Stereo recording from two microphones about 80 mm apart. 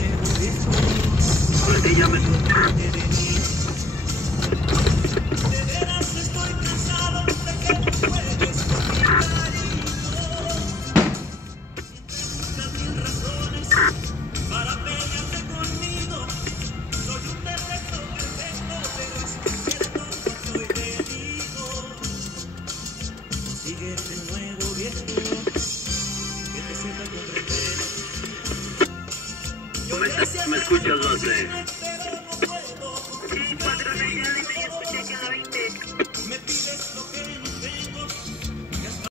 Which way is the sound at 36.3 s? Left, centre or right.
Right.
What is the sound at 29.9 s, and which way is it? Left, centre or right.
Music, right.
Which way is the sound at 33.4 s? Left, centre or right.
Right.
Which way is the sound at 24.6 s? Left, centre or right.
Right.